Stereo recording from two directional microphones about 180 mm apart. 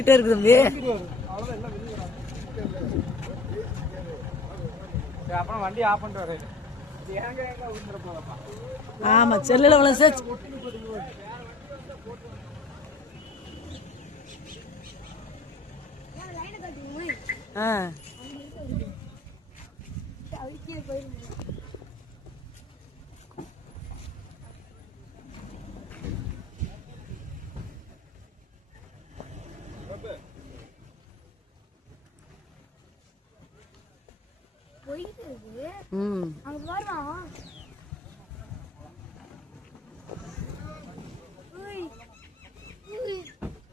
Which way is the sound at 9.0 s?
40° left (ahead or behind).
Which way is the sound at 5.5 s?
5° right (ahead or behind).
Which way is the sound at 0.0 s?
15° left (ahead or behind).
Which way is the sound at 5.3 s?
10° left (ahead or behind).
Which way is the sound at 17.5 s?
15° left (ahead or behind).